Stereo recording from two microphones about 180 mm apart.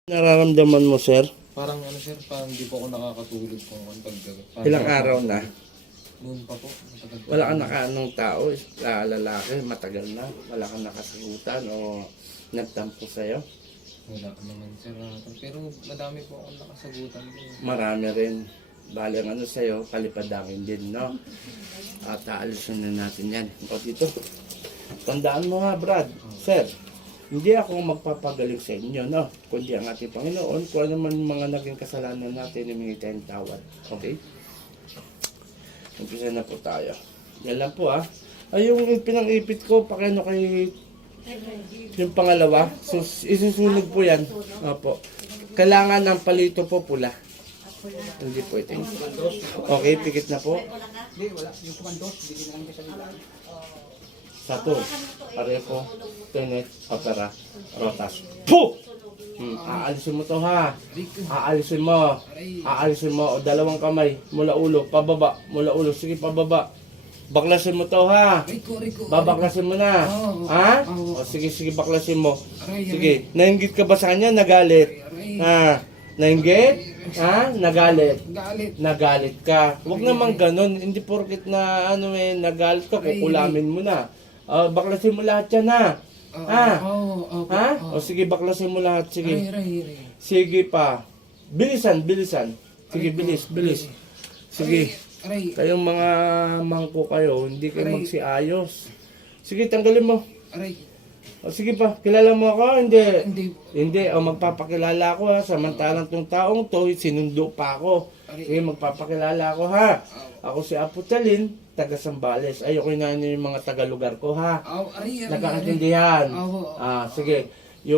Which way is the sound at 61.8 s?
35° right (ahead or behind).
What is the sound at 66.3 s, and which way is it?
A man's voice, 40° right (ahead or behind).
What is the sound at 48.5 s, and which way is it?
A man's voice, 55° right (ahead or behind).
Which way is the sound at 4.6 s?
60° right (ahead or behind).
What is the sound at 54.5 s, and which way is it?
A man's voice, 50° right (ahead or behind).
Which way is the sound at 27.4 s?
50° right (ahead or behind).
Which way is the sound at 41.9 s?
50° right (ahead or behind).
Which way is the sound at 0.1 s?
40° right (ahead or behind).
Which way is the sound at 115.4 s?
30° right (ahead or behind).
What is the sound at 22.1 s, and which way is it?
Speech, 65° right (ahead or behind).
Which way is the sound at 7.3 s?
60° right (ahead or behind).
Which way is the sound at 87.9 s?
40° right (ahead or behind).